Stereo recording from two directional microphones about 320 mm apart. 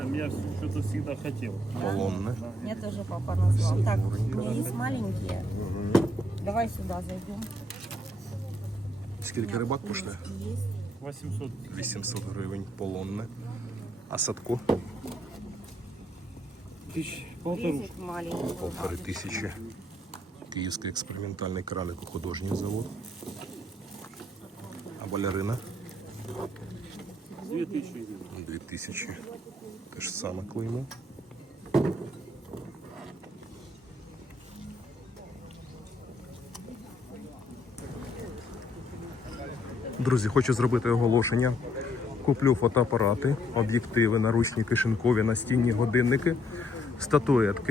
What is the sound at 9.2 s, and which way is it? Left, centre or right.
Speech, centre.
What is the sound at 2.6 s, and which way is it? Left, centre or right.
Speech, centre.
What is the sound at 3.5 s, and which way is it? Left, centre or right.
Speech, centre.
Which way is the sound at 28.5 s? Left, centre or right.
Centre.